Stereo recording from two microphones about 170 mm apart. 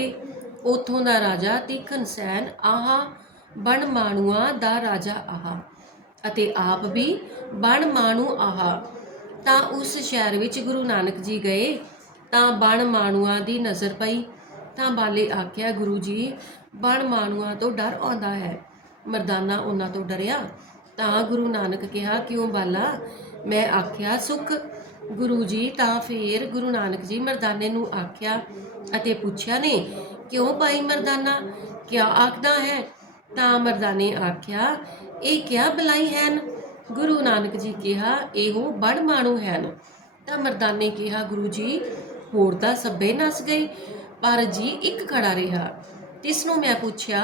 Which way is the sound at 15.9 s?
70° right (ahead or behind).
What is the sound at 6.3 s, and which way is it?
A woman's voice, 65° right (ahead or behind).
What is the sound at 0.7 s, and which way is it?
A woman's voice, 65° right (ahead or behind).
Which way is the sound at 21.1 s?
65° right (ahead or behind).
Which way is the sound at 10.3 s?
65° right (ahead or behind).